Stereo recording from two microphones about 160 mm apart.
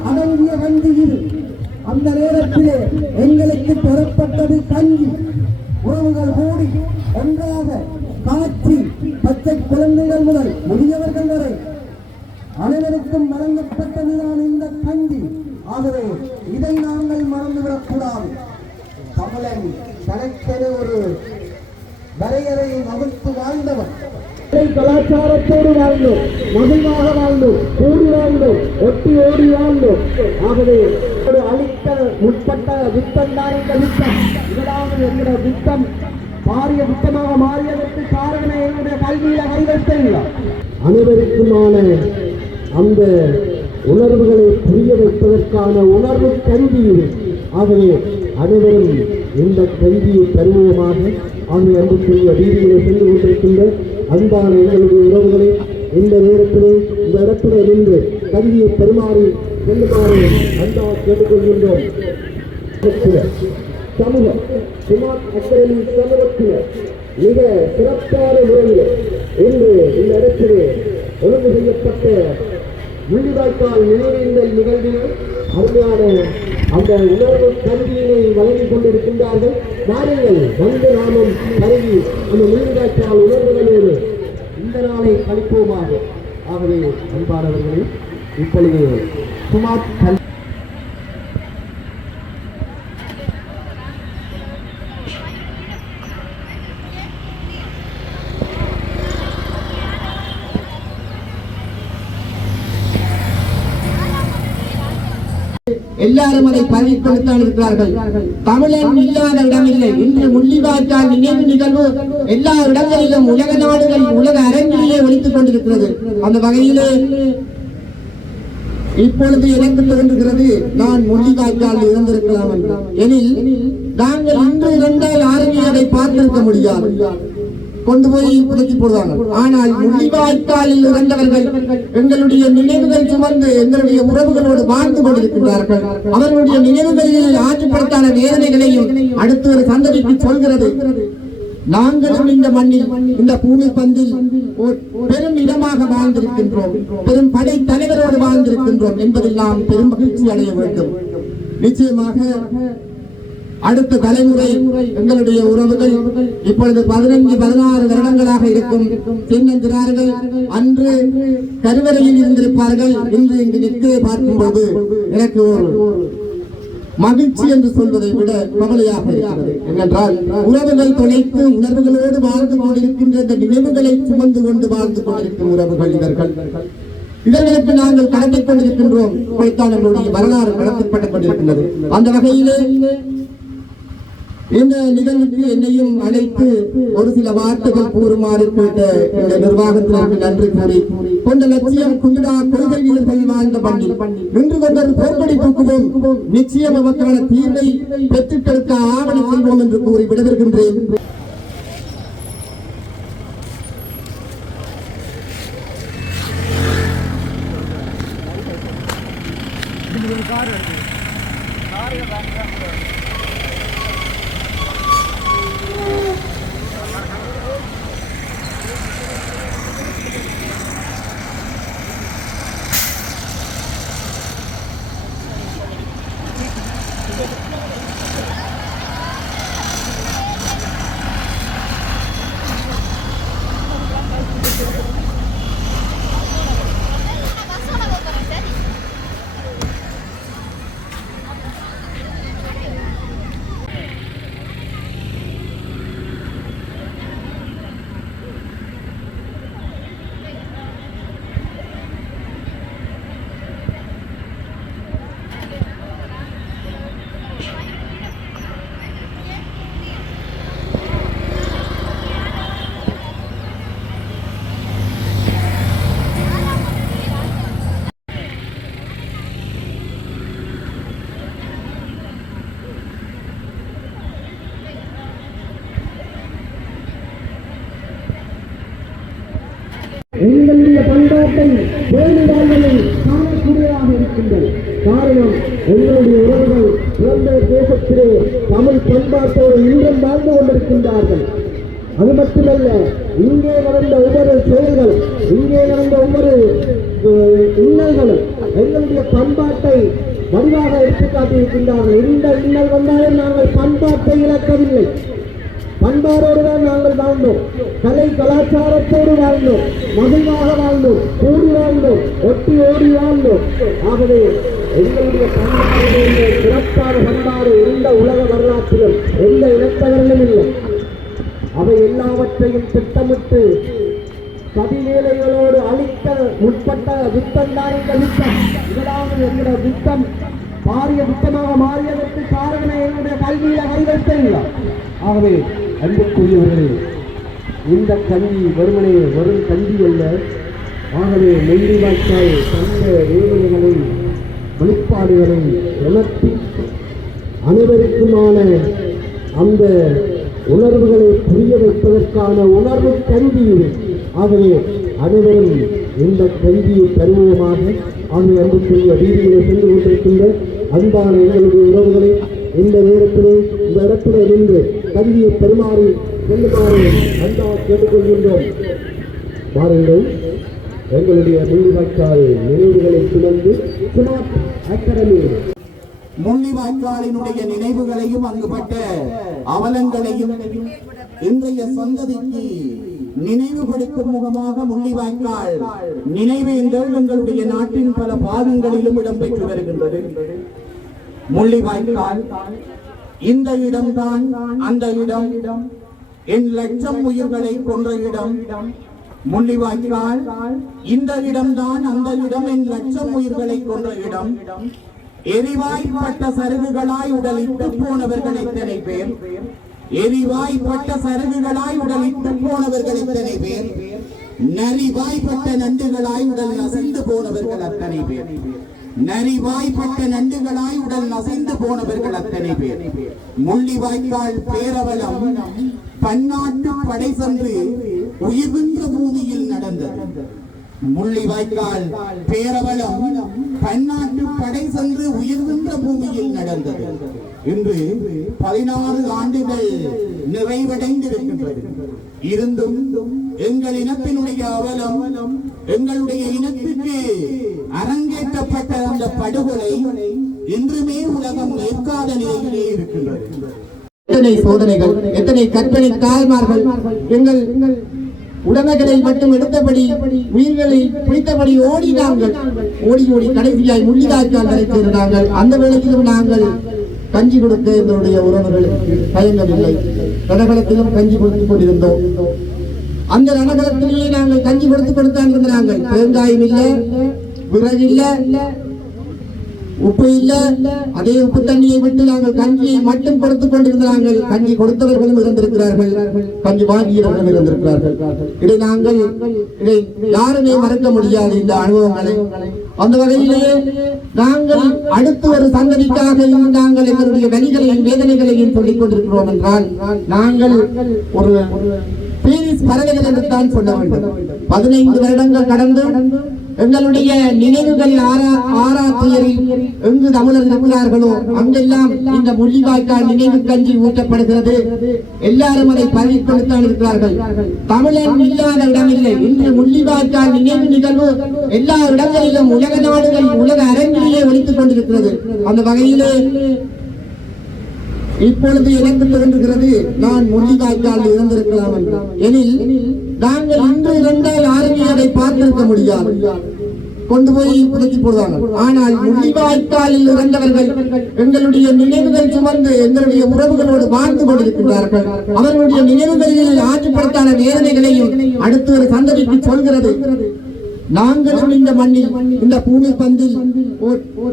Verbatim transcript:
அடங்கிய கஞ்சி இது. அந்த நேரத்திலே எங்களுக்கு பெறப்பட்டது கஞ்சி. உறவுகள் கூடி ஒன்றாக காட்சி பச்சை குழந்தைகள் முதல் முதியவர்கள் வரை அனைவருக்கும் வழங்கப்பட்டதுதான் இந்த கஞ்சி. ஆகவே இதை நாங்கள் மறந்துவிடக்கூடாது. தமிழன் தனக்கென ஒரு வரையறையை வகுத்து வாழ்ந்தவன். கலாச்சாரத்தோடு வாழ்ந்தோம், மகிழ்வாக வாழ்ந்தோம், கூடி வாழ்ந்தோம், ஒட்டி ஓடி வாழ்ந்தோம். ஆகவே ஒரு அளிக்க முற்பட்ட யுத்தம் தான் இந்த யுத்தம். முதலாவது என்கிற யுத்தம் பாரிய யுத்தமாக மாறியதற்கு காரணம் என்னுடைய கல்வியில கைவைத்தீங்க. அனைவருக்குமான அந்த உணர்வுகளை புரிய வைப்பதற்கான உணர்வு கல்வி. ஆகவே அனைவரும் இந்த கல்வியை தருவமாக ஆகிய அன்புக்குரிய வீதிகளை சென்று கொண்டிருக்கின்ற அன்பான எங்களுடைய உறவுகளை இந்த நேரத்திலே இந்த இடத்திலே நின்று கல்வியை பெருமாறி செல்லுமாறு அன்பாக கேட்டுக்கொள்கின்றோம். சமூக சுமார் அக்கறை சமூகத்தினர் மிக சிறப்பான முறையில் இன்று இந்த இடத்திலே ஒழுங்கு செய்யப்பட்ட முள்ளிவாய்க்கால் நினைவேந்தல் நிகழ்வில் அருமையான அந்த உணர்வு கல்வியினை வழங்கிக் கொண்டிருக்கின்றார்கள். வாருங்கள் வந்து நாமும் கருவி அந்த முள்ளிவாய்க்கால் உணர்வுகளோடு இந்த நாளை கழிப்போமாக. ஆகவே அன்பானவர்களே, இப்பொழுது சுமார் கல்வி எல்லாரும் அதை பதிவுப்படுத்தான் இருக்கிறார்கள். தமிழன் இல்லாத இடமில்லை. இன்று முள்ளிவாய்க்கால் நினைவு நிகழ்வு எல்லா இடங்களிலும் உலக நாடுகள் உலக அரங்கிலே ஒலித்துக் கொண்டிருக்கிறது. அந்த வகையிலே இப்பொழுது எனக்கு தோன்றுகிறது, நான் முள்ளிவாய்க்கால் இருந்திருக்கலாம் என்று. எனில் நாங்கள் இன்று இருந்தால் யாருமே அதை பார்த்திருக்க முடியாது, கொண்டு போய் புதைச்சி போடுவாங்க. ஆனால் முள்ளிவாய்க்காலில் இறந்தவர்கள் எங்களுடைய நினைவுகள் சுமந்து எங்களுடைய உறவுகளோடு வாழ்ந்து கொண்டிருக்கிறார்கள். அவர்களுடைய நினைவுகளில் ஆற்றுப்படுத்தான வேதனைகளையும் அடுத்த ஒரு சந்ததிக்கு சொல்கிறது. நாங்களும் இந்த மண்ணில் இந்த பூமி பந்தில் பெரும் இடமாக வாழ்ந்திருக்கின்றோம், பெரும் படை தலைவரோடு வாழ்ந்திருக்கின்றோம் என்பதில் நாம் பெரும் மகிழ்ச்சி அடைய வேண்டும். நிச்சயமாக அடுத்த தலைமுறை எங்களுடைய உறவுகள் இப்பொழுது பதினைந்து பதினாறு வருடங்களாக இருக்கும் சின்னஞ்சிறார்கள். அன்று கருவறையில் இருந்திருப்பார்கள். இன்று இங்கு நிற்க பார்க்கும்போது எனக்கு ஒரு மகிழ்ச்சி என்று சொல்வதை விட கவலையாக இருக்கிறது. ஏனென்றால் உறவுகள் தொலைத்து உணர்வுகளோடு வாழ்ந்து கொண்டிருக்கின்ற இந்த நினைவுகளை சுமந்து கொண்டு வாழ்ந்து கொண்டிருக்கும் உறவுகள் இவர்கள். இதற்கு நாங்கள் கடத்திக் கொண்டிருக்கின்றோம். இப்படித்தான் நம்மளுடைய வரலாறு கடத்தப்பட்டுக் கொண்டிருக்கின்றது. அந்த வகையிலே இந்த நிகழ்வுக்கு என்னையும் அழைத்து ஒரு சில வார்த்தைகள் கூறுமாறு கேட்ட இந்த நிர்வாகத்திற்கு நன்றி கூறி, கொண்ட லட்சியம் குந்தா கொள்கை வீரர்கள் வாழ்ந்த பண்ணி நின்று கொண்டொரு போர்க்கொடி தூக்குவோம், நிச்சயம் அவக்கான தீர்வை பெற்றுக்கெடுக்க ஆவணம் செய்வோம் என்று கூறி விடைபெறுகின்றேன். எங்களுடைய பண்பாட்டை பேணிடாமல் காணக்கூடியதாக இருக்கின்றது. காரணம், எங்களுடைய உறவுகள் பிறந்த தேசத்திலே தமிழ் பண்பாட்டோடு இன்றும் வாழ்ந்து கொண்டிருக்கின்றார்கள். அது மட்டுமல்ல, இங்கே நடந்த ஒவ்வொரு செயல்கள், இங்கே நடந்த ஒவ்வொரு இன்னல்களும் எங்களுடைய பண்பாட்டை வடிவாக எடுத்துக்காட்டியிருக்கின்றார்கள். இந்த இன்னல் வந்தாலும் நாங்கள் பண்பாட்டை இழக்கவில்லை. பண்பாடோடு தான் நாங்கள் வாழ்ந்தோம், கலை கலாச்சாரத்தோடு வாழ்ந்தோம், மகிழ்வாக வாழ்ந்தோம், கூடி வாழ்ந்தோம், ஒட்டி ஓடி வாழ்ந்தோம். ஆகவே எங்களுடைய பண்பாடு சிறப்பான பண்பாடு எந்த உலக வரலாற்றிலும் எந்த இனத்தவர்களும் இல்லை. அவை எல்லாவற்றையும் திட்டமிட்டு பதிவேலைகளோடு அழிக்க முற்பட்ட யுத்தம் தான் இந்த யுத்தம். இதனால் எங்களுடைய யுத்தம் பாரிய யுத்தமாக மாறியதற்கு காரணமே எங்களுடைய கல்வியில கைவைத்தல்ல. ஆகவே அன்புக்குரியவர்களே, இந்த கல்வி வெறுமனே வரும் கல்வி அல்ல. ஆகவே நெல்லி வாய்க்கால் தந்த வேதனைகளை வெளிப்பாடுகளை உணர்த்தி அனைவருக்குமான அந்த உணர்வுகளை புரிய வைப்பதற்கான உணர்வு கல்வி இது. ஆகவே அனைவரும் இந்த கல்வியை தருவோமாக. ஆகவே அன்புக்குரிய வீதிகளை சென்று கொண்டிருக்கின்ற அன்பான எங்களுடைய உறவுகளை இந்த நேரத்திலே இந்த இடத்திலே நின்று கல்வியை பெருமாறி செல்லுமாறு அன்பாக கேட்டுக்கொள்கின்றோம். பாருங்கள், எங்களுடைய முள்ளிவாய்க்கால் நினைவுகளை சுமந்து ஸ்மார்ட் அகாடமி முள்ளிவாய்க்காலினுடைய நினைவுகளையும் அங்குபட்ட அவலங்களையும் இன்றைய சந்ததிக்கு நினைவுபடுத்தும் முகமாக முள்ளிவாய்க்கால் நினைவேந்தல் எங்களுடைய நாட்டின் பல பாகங்களிலும் இடம்பெற்று வருகின்றது. முள்ளிவாய்க்கால் இந்த இடம்தான் அந்த இடம், என் லட்சம் உயிர்களை கொன்ற இடம். முள்ளிவாய்க்கால் இந்த இடம்தான் அந்த இடம், என் லட்சம் உயிர்களை கொன்ற இடம். எரிவாய்ப்பட்ட சருகுகளாய் உடலிட்டு போனவர்கள் எத்தனை பேர், எரிவாய்ப்பட்ட சருகுகளாய் உடலிட்டு போனவர்கள் எத்தனை பேர், நரிவாய்ப்பட்ட நண்டுகளாய் உடல் நசிந்து போனவர்கள் அத்தனை பேர், நரிவாய்ப்பட்ட நண்டுகளாய் உடல் நசிந்து போனவர்கள் அத்தனை பேர். முள்ளிவாய்க்கால் பேரவலம் பன்னாட்டு படை சென்று உயிர்கின்ற பூமியில் நடந்தது. முள்ளிவாய்க்கால் பேரவலம் பன்னாட்டு படை சென்று உயிர்கின்ற பூமியில் நடந்தது. இன்று பதினாறு ஆண்டுகள் நிறைவடைந்திருக்கின்றது. இருந்தும் எங்கள் இனத்தினுடைய அவலம், எங்களுடைய இனத்துக்கு அரங்கேற்றப்பட்ட அந்த படுகொலை இன்றுமே உலகம் ஏற்காத நிலையிலே இருக்கின்றது. எத்தனை சோதனைகள், எத்தனை கற்பனை தாய்மார்கள் எங்கள் உடமைகளை மட்டும் எடுத்தபடி உயிர்களை பிடித்தபடி ஓடினாங்கள். ஓடி ஓடி கடைசியாய் முள்ளிவாய்க்கால் வரை சேர்ந்தார்கள். அந்த வேளையிலும் நாங்கள் கஞ்சி கொடுக்க எங்களுடைய உறவுகள் தயங்கவில்லை. ரணகளத்திலும் கஞ்சி கொடுத்துக் கொண்டிருந்தோம். அந்த ரணகளத்திலேயே நாங்கள் கஞ்சி கொடுத்து கொடுத்தான் இருந்தார்கள். தேங்காயும் இல்லை, விறகு இல்லை, உப்பு இல்ல. அதே உப்பு தண்ணியை விட்டு நாங்கள் கஞ்சியை மட்டும் கொடுத்துக் கொண்டிருந்தார்கள். கஞ்சி கொடுத்தவர்களும் இருந்திருக்கிறார்கள், கஞ்சி வாங்கியவர்களும் இருந்திருக்கிறார்கள். இதை நாங்கள் இதை யாருமே மறக்க முடியாது இந்த அனுபவங்களை. அந்த வகையிலேயே நாங்கள் அடுத்து ஒரு சந்ததிக்காக நாங்கள் எங்களுடைய வலிகளையும் வேதனைகளையும் சொல்லிக் கொண்டிருக்கிறோம் என்றால் நாங்கள் ஒரு பீரிஸ் பறவைகள் என்று தான் சொல்ல வேண்டும். பதினைந்து வருடங்கள் கடந்து எங்களுடைய நினைவுகள் ஆரா ஆரா துயரில் எங்கு தமிழர் இருக்கிறார்களோ அங்கெல்லாம் இந்த முள்ளிவாய்க்கால் நினைவு கஞ்சி ஊற்றப்படுகிறது. எல்லாரும் அதை பதிவுப்படுத்தான் இருக்கிறார்கள். தமிழன் இல்லாத இடமில்லை. இன்று முள்ளிவாய்க்கால் நினைவு நிகழ்வு எல்லா இடங்களிலும் உலக நாடுகள் உலக அரங்கிலேயே ஒலித்துக் கொண்டிருக்கிறது. அந்த வகையிலே இப்பொழுது எனக்கு தோன்றுகிறது, நான் முள்ளிவாய்க்கால் இருந்திருக்கலாம் என்று. எனில் நாங்கள் இன்று இருந்தால் யாருமே அதை பார்த்திருக்க முடியாது, கொண்டு போய் புதைச்சி போடுவாங்க. ஆனால் முள்ளிவாய்க்காலில் இறந்தவர்கள் எங்களுடைய நினைவுகள் சுமந்து எங்களுடைய உறவுகளோடு வாழ்ந்து கொண்டிருக்கிறார்கள். அவர்களுடைய நினைவுகளில் ஆற்றுப்படுத்தான வேதனைகளையும் அடுத்த ஒரு சந்ததிக்கு சொல்கிறது. நாங்களும் இந்த மண்ணில், இந்த பூமி பந்தில்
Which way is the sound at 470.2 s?
5° right (ahead or behind).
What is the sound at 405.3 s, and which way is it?
Speech, 5° right (ahead or behind).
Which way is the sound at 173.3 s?
Centre (ahead or behind).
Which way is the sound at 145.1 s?
Centre (ahead or behind).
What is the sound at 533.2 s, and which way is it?
A man's voice, centre (ahead or behind).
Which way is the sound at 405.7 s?
20° right (ahead or behind).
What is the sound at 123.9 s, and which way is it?
A man's voice, centre (ahead or behind).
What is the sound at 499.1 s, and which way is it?
A man's voice, centre (ahead or behind).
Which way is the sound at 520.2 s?
Centre (ahead or behind).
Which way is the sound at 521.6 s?
Centre (ahead or behind).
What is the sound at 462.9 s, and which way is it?
Speech, centre (ahead or behind).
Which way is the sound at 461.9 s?
Centre (ahead or behind).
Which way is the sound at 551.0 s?
Centre (ahead or behind).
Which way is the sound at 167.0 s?
Centre (ahead or behind).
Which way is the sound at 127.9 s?
Centre (ahead or behind).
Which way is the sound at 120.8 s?
Centre (ahead or behind).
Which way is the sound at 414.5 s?
35° right (ahead or behind).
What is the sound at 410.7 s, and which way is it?
Speech, 30° right (ahead or behind).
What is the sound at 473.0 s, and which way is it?
Speech, centre (ahead or behind).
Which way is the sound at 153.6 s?
Centre (ahead or behind).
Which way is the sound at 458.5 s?
Centre (ahead or behind).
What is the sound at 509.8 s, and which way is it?
A man's voice, centre (ahead or behind).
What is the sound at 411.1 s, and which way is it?
Speech, 15° right (ahead or behind).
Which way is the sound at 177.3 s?
Centre (ahead or behind).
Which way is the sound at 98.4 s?
45° right (ahead or behind).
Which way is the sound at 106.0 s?
Centre (ahead or behind).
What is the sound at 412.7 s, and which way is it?
Speech, 45° right (ahead or behind).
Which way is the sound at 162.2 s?
Centre (ahead or behind).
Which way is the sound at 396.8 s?
15° right (ahead or behind).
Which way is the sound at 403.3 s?
15° right (ahead or behind).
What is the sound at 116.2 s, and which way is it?
A man's voice, centre (ahead or behind).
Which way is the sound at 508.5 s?
Centre (ahead or behind).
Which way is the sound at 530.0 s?
Centre (ahead or behind).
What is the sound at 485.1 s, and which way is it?
A man's voice, centre (ahead or behind).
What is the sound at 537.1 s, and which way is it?
A man's voice, centre (ahead or behind).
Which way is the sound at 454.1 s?
Centre (ahead or behind).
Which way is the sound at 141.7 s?
Centre (ahead or behind).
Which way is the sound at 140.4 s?
Centre (ahead or behind).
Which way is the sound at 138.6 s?
Centre (ahead or behind).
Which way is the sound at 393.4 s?
20° right (ahead or behind).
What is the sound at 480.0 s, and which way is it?
Speech, centre (ahead or behind).